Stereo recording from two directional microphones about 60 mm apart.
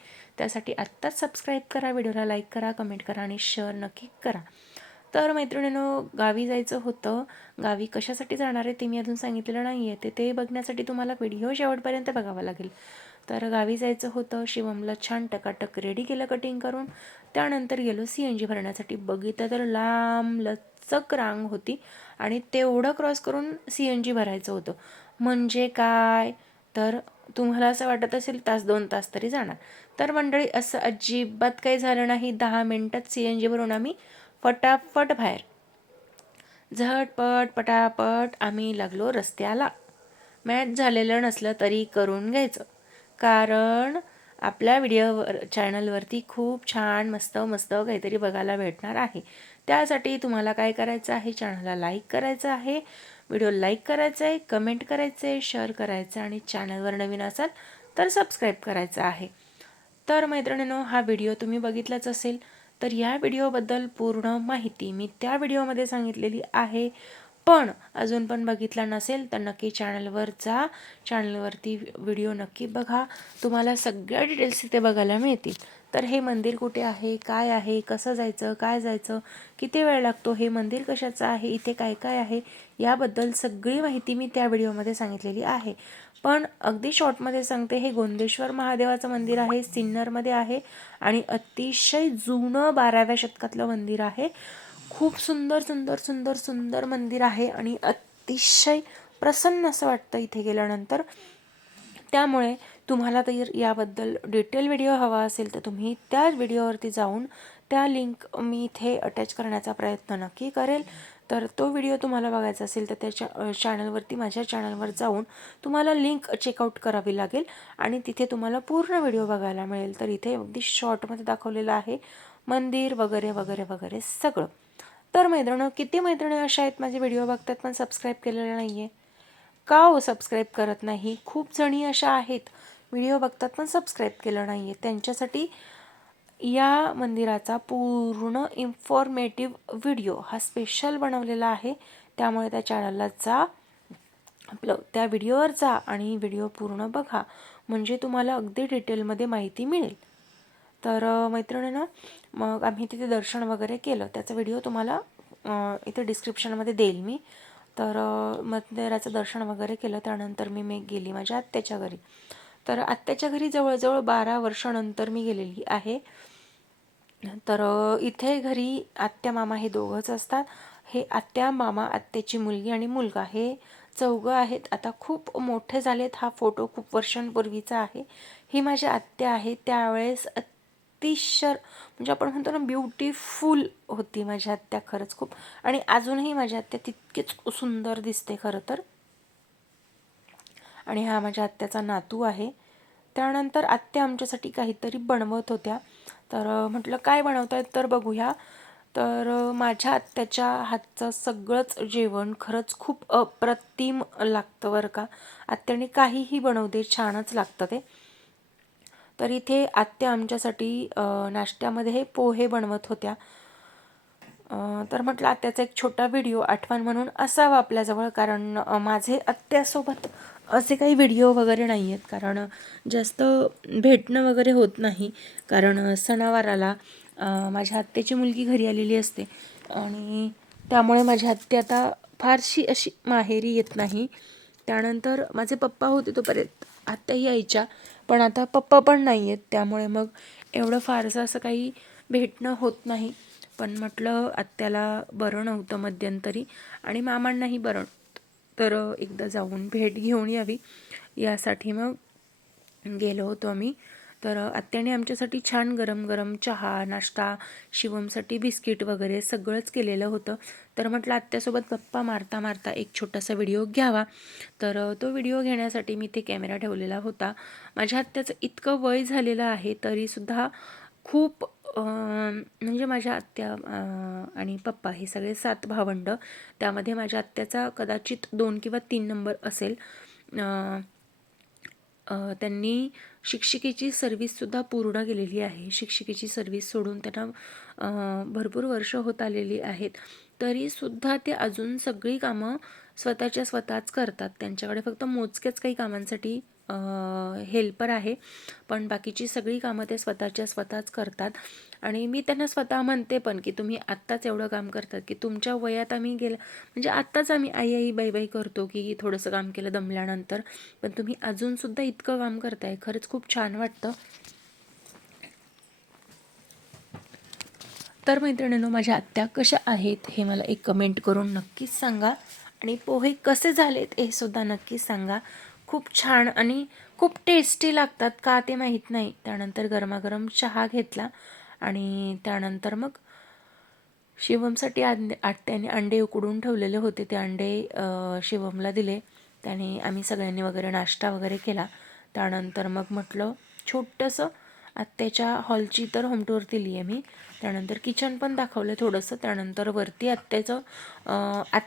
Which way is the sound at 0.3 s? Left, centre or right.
Centre.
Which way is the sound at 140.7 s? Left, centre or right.
Left.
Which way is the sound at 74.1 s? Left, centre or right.
Left.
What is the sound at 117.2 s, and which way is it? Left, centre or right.
Speech, left.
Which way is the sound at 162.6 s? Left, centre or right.
Centre.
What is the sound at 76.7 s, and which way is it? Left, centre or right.
A woman's voice, left.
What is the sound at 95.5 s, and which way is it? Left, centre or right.
A woman's voice, left.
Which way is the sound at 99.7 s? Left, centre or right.
Left.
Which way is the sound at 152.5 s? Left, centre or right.
Left.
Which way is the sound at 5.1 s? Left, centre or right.
Centre.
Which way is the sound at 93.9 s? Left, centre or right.
Left.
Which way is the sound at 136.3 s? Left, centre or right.
Left.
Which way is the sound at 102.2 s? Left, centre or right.
Left.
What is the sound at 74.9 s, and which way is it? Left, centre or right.
Speech, left.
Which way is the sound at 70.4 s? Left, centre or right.
Centre.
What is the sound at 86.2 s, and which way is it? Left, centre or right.
A woman's voice, left.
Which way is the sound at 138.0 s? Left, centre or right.
Centre.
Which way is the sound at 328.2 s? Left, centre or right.
Left.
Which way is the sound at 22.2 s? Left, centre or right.
Centre.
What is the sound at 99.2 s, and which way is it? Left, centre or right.
A woman's voice, left.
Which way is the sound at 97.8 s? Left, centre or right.
Left.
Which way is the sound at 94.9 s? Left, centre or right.
Centre.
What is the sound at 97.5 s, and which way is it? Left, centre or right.
A woman's voice, left.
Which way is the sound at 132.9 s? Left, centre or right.
Left.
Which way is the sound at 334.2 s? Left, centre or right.
Left.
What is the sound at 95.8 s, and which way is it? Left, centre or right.
A woman's voice, left.